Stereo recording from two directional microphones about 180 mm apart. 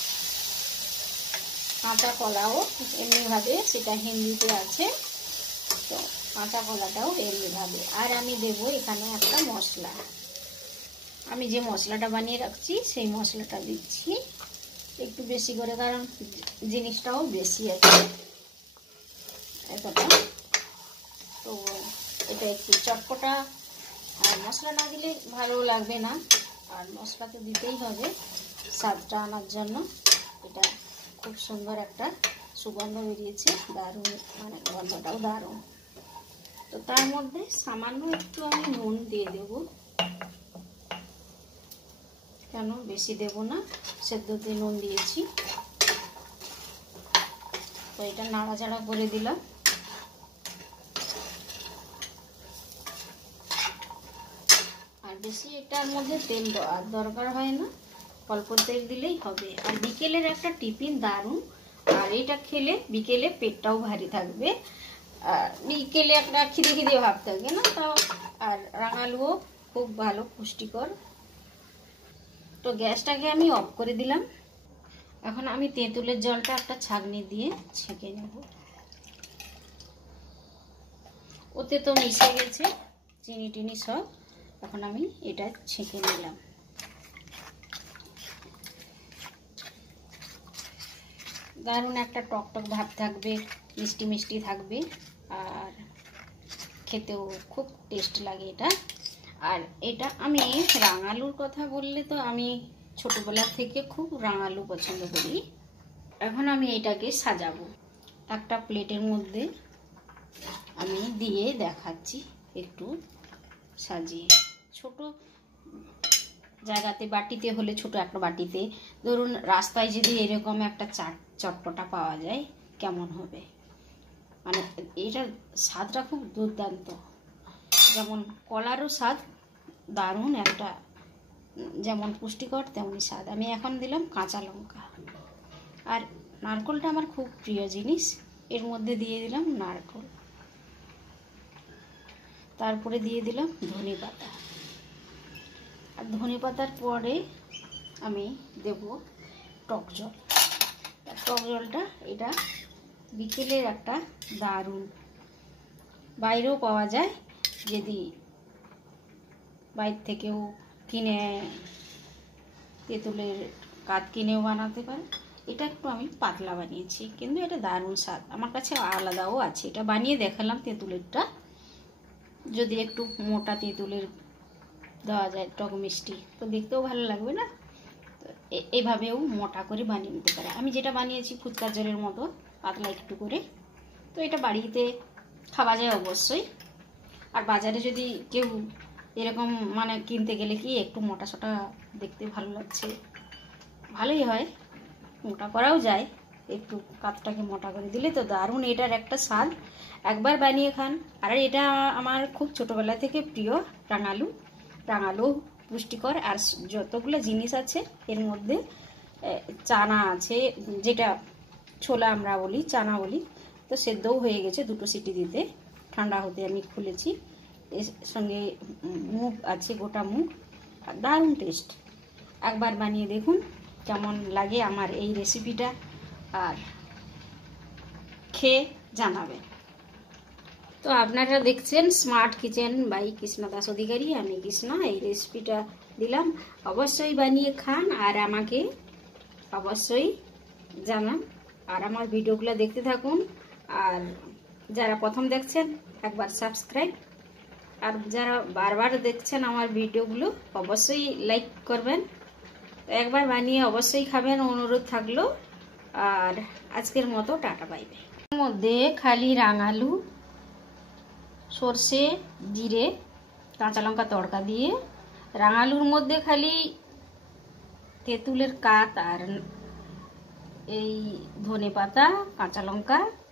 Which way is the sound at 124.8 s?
15° right (ahead or behind).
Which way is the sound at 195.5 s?
10° right (ahead or behind).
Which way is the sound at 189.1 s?
5° right (ahead or behind).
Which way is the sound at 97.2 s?
5° right (ahead or behind).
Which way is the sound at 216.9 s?
10° right (ahead or behind).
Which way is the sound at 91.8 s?
15° right (ahead or behind).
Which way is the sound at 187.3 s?
10° right (ahead or behind).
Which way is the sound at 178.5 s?
10° right (ahead or behind).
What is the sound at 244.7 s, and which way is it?
A woman's voice, 10° left (ahead or behind).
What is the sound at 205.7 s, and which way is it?
A woman's voice, 5° right (ahead or behind).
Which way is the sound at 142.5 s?
10° right (ahead or behind).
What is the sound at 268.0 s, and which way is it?
A woman's voice, 10° left (ahead or behind).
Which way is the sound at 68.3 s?
15° right (ahead or behind).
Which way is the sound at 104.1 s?
15° right (ahead or behind).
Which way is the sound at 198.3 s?
10° right (ahead or behind).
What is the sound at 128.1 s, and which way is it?
Speech, 10° right (ahead or behind).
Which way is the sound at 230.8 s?
10° left (ahead or behind).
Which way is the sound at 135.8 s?
10° right (ahead or behind).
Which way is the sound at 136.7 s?
10° right (ahead or behind).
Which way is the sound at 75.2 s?
15° right (ahead or behind).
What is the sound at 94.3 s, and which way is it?
A woman's voice, 15° right (ahead or behind).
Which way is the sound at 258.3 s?
Centre (ahead or behind).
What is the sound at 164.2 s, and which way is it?
Speech, 15° right (ahead or behind).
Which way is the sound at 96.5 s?
Centre (ahead or behind).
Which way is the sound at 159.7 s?
15° right (ahead or behind).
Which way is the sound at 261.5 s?
5° left (ahead or behind).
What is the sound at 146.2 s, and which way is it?
A woman's voice, 10° right (ahead or behind).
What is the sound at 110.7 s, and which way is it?
Speech, 20° right (ahead or behind).